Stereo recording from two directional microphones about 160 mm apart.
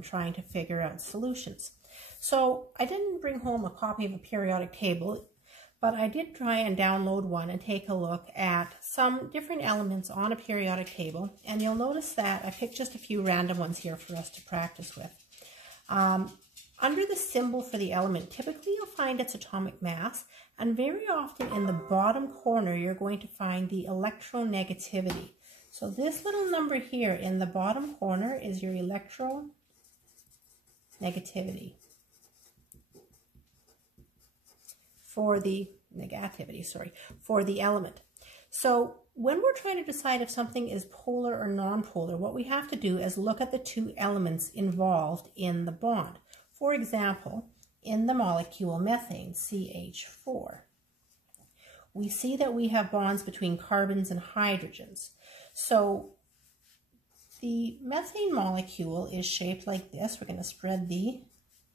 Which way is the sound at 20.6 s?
40° right (ahead or behind).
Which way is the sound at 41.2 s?
40° right (ahead or behind).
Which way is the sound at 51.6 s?
40° right (ahead or behind).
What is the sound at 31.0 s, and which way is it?
Speech, 40° right (ahead or behind).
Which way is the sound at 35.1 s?
45° right (ahead or behind).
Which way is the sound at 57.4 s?
40° right (ahead or behind).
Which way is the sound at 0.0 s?
40° right (ahead or behind).